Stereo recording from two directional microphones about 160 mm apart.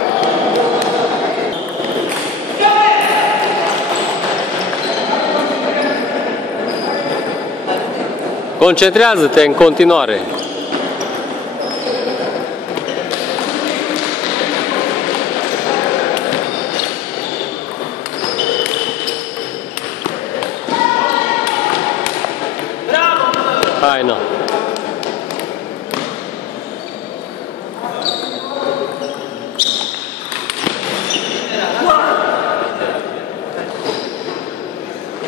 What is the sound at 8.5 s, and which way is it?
Speech, 5° left (ahead or behind).